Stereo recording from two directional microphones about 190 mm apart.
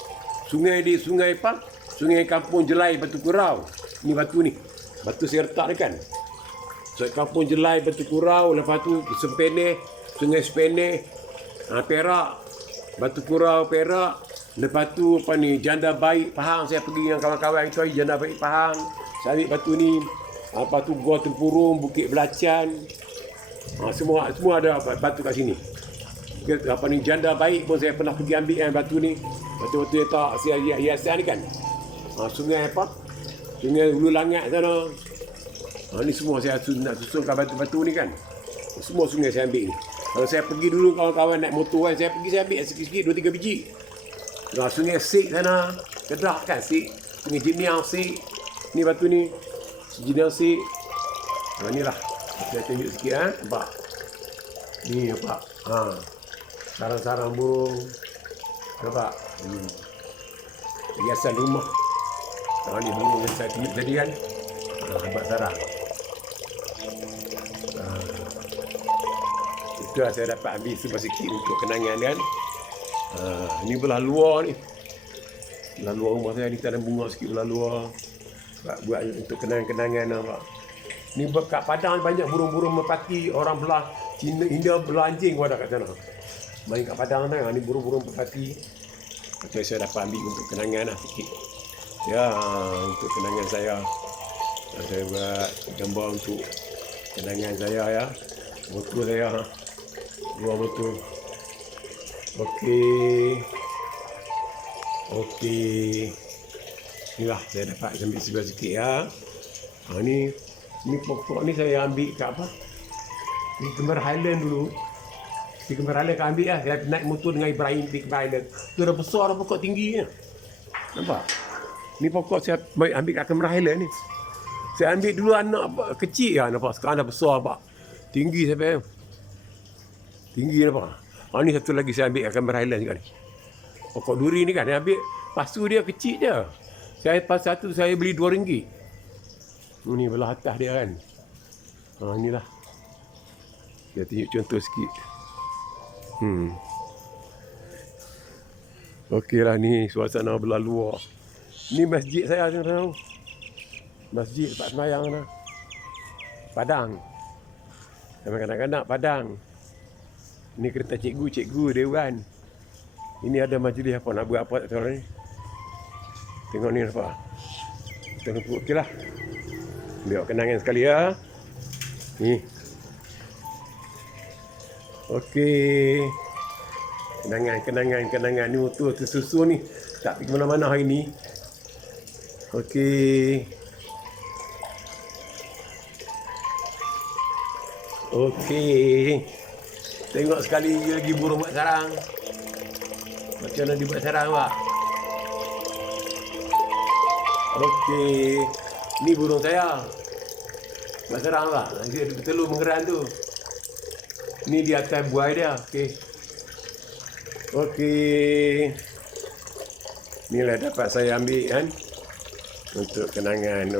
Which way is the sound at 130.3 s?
25° left (ahead or behind).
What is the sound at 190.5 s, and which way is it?
Speech, centre (ahead or behind).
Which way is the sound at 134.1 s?
Centre (ahead or behind).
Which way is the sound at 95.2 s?
5° left (ahead or behind).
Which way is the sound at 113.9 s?
15° left (ahead or behind).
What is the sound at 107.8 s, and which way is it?
A man's voice, 20° left (ahead or behind).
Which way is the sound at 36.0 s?
25° right (ahead or behind).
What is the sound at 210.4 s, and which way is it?
Speech, 10° right (ahead or behind).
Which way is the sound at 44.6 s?
20° right (ahead or behind).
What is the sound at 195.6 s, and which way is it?
Water, 35° left (ahead or behind).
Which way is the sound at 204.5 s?
10° left (ahead or behind).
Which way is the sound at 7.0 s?
25° right (ahead or behind).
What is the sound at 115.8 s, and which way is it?
A man's voice, 15° left (ahead or behind).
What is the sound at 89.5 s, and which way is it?
Speech, 10° left (ahead or behind).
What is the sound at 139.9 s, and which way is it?
Speech, 25° left (ahead or behind).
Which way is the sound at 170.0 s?
5° right (ahead or behind).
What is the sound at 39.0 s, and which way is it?
Speech, 25° right (ahead or behind).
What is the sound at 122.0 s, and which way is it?
Speech, 5° right (ahead or behind).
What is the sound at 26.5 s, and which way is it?
A man's voice, 25° right (ahead or behind).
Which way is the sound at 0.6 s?
25° right (ahead or behind).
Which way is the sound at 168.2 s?
Centre (ahead or behind).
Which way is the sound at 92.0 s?
10° left (ahead or behind).